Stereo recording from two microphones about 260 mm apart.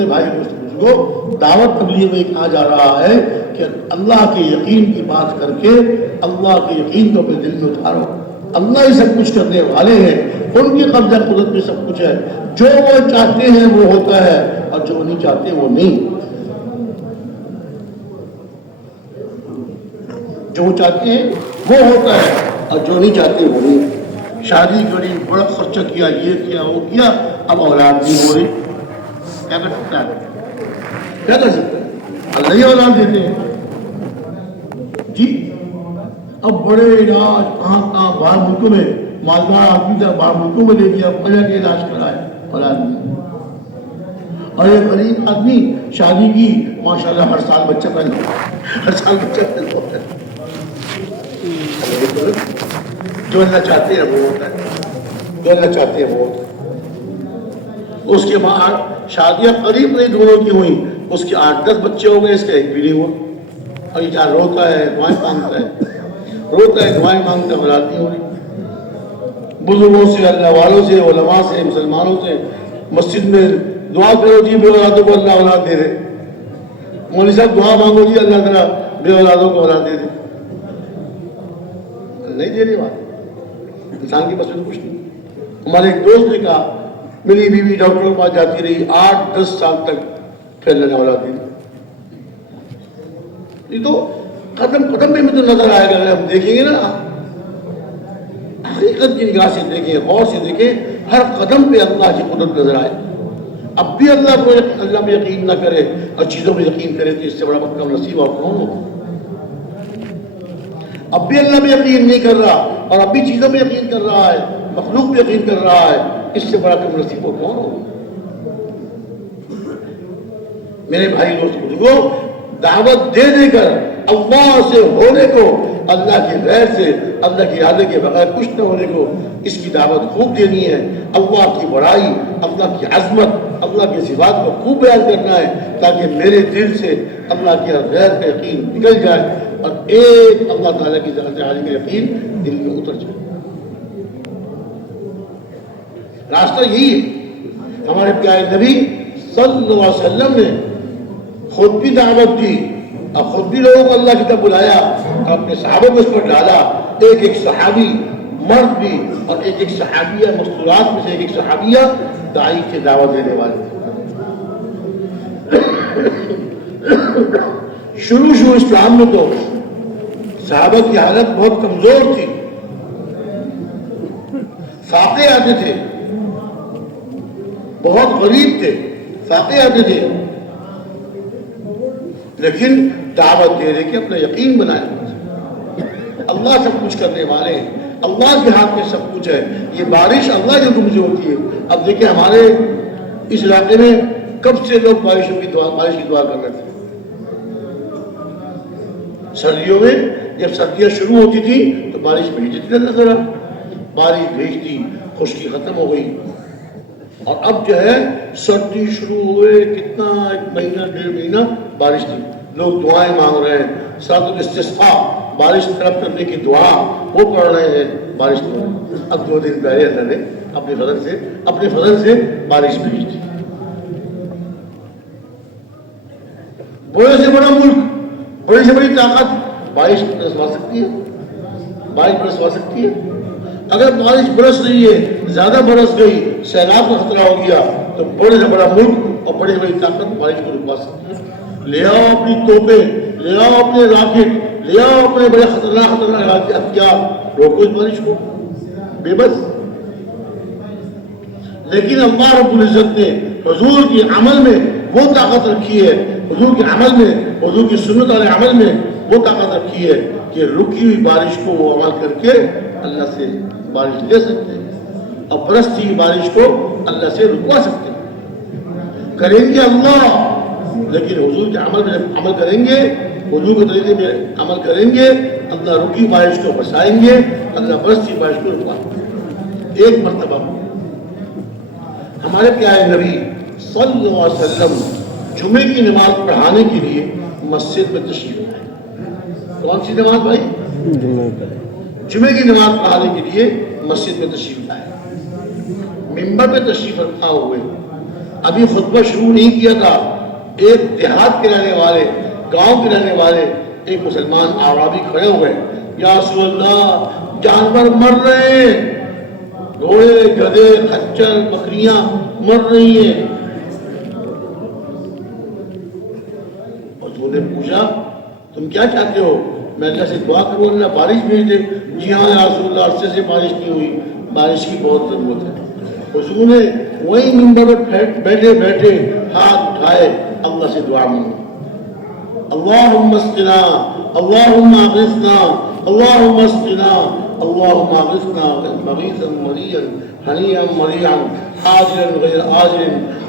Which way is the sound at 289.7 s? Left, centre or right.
Left.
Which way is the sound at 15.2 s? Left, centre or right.
Left.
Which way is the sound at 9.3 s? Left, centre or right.
Left.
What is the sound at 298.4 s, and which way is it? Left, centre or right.
A man's voice, left.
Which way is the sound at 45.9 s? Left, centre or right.
Left.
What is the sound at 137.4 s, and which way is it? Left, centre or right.
A man's voice, left.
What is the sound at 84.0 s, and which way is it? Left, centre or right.
A man's voice, left.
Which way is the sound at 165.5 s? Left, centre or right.
Left.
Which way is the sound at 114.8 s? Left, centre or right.
Left.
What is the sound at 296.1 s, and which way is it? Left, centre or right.
A man's voice, left.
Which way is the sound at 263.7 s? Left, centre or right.
Left.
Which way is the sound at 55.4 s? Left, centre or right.
Left.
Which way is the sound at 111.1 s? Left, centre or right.
Left.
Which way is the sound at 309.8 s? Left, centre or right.
Left.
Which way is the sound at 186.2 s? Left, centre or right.
Left.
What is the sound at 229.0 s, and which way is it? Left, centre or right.
Mantra, left.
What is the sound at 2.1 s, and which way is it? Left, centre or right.
A man's voice, left.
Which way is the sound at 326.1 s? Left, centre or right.
Left.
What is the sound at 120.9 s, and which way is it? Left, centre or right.
A man's voice, left.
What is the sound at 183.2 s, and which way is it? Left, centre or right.
A man's voice, left.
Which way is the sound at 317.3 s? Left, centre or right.
Left.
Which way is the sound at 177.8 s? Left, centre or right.
Left.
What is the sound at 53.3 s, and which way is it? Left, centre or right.
A man's voice, left.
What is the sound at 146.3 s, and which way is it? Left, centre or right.
A man's voice, left.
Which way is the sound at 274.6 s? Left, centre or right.
Left.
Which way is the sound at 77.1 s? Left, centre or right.
Left.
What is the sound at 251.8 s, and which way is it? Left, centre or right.
A man's voice, left.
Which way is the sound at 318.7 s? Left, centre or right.
Left.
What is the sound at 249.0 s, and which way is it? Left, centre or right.
A man's voice, left.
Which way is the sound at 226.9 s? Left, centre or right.
Left.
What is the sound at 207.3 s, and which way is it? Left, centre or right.
A man's voice, left.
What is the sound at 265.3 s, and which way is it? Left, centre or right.
A man's voice, left.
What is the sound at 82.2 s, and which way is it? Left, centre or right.
A man's voice, left.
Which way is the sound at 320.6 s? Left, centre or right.
Left.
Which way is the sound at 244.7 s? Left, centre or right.
Left.